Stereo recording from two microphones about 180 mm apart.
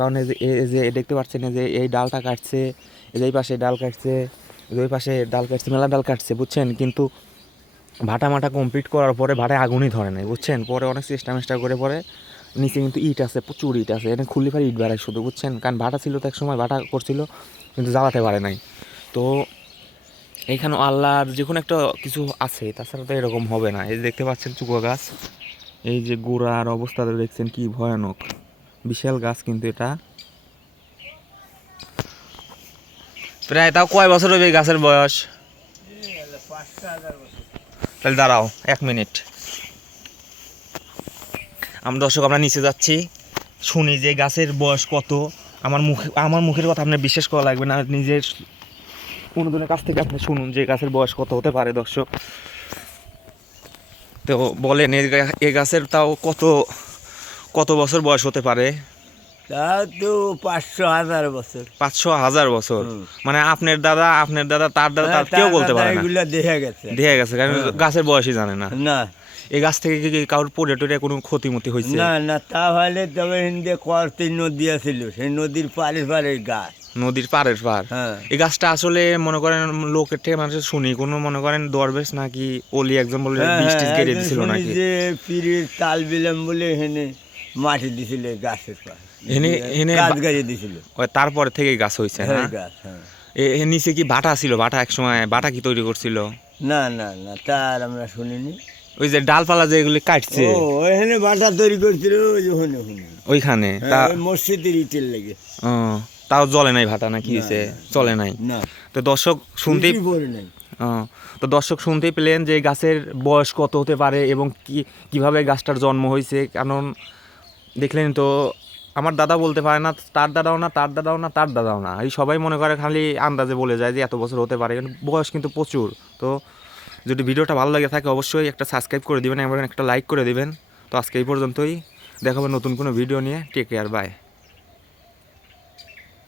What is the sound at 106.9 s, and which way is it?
Speech, 15° left (ahead or behind).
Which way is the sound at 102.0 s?
55° left (ahead or behind).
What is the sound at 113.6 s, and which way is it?
A man's voice, 5° left (ahead or behind).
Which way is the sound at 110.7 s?
10° left (ahead or behind).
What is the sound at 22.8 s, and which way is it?
Speech, 15° right (ahead or behind).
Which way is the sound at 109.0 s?
Centre (ahead or behind).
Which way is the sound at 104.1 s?
40° left (ahead or behind).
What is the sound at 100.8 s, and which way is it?
Speech, 50° right (ahead or behind).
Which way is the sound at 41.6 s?
10° right (ahead or behind).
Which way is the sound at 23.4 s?
Centre (ahead or behind).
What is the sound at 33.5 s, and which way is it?
A man's voice, 5° right (ahead or behind).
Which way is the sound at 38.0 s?
10° right (ahead or behind).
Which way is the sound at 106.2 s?
10° right (ahead or behind).